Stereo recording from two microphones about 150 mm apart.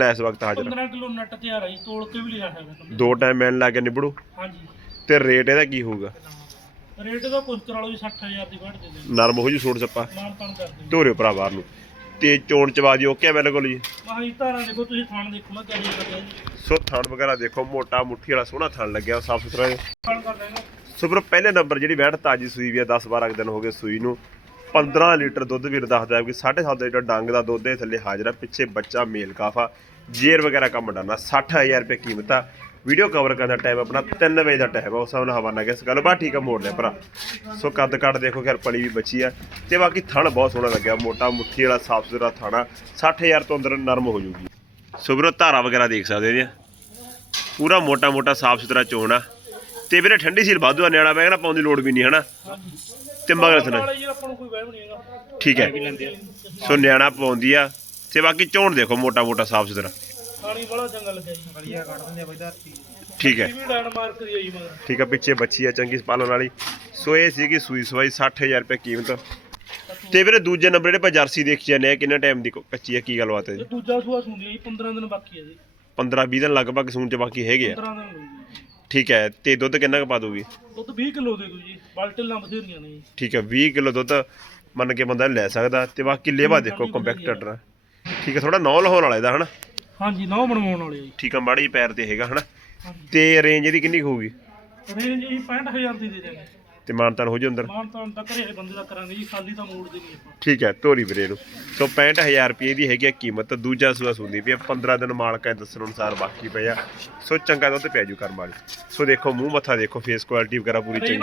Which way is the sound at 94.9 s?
50° left (ahead or behind).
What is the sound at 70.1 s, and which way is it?
Speech, centre (ahead or behind).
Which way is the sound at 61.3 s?
45° left (ahead or behind).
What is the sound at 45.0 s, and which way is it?
Speech, 5° right (ahead or behind).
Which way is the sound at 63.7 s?
25° left (ahead or behind).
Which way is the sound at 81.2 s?
20° left (ahead or behind).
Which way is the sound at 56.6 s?
5° left (ahead or behind).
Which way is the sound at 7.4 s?
5° left (ahead or behind).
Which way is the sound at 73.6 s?
15° left (ahead or behind).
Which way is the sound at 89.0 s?
5° left (ahead or behind).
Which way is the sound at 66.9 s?
10° left (ahead or behind).